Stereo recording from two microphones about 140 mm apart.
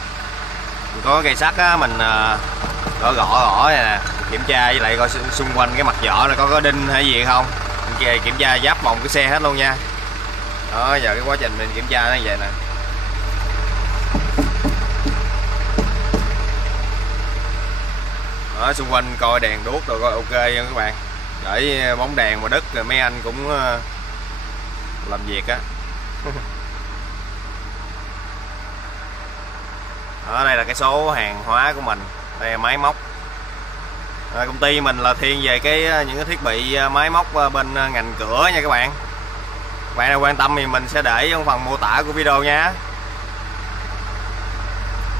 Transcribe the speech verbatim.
Có cây sắt á, mình gõ gõ gõ này nè, kiểm tra với lại coi xung quanh cái mặt vỏ là có có đinh hay gì không. Kiểm tra giáp vòng cái xe hết luôn nha. Đó, giờ cái quá trình mình kiểm tra nó như vậy nè. Đó, xung quanh coi đèn đuốc rồi coi ok nha các bạn. Để bóng đèn mà đứt rồi mấy anh cũng làm việc á. Ở đây là cái số hàng hóa của mình, đây là máy móc. À, công ty mình là thiên về cái những cái thiết bị máy móc bên ngành cửa nha các bạn. Các bạn nào quan tâm thì mình sẽ để trong phần mô tả của video nha.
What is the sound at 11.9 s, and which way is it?
Speech, centre (ahead or behind).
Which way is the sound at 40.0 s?
Centre (ahead or behind).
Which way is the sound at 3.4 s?
5° left (ahead or behind).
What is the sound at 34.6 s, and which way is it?
Speech, centre (ahead or behind).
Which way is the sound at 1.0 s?
Centre (ahead or behind).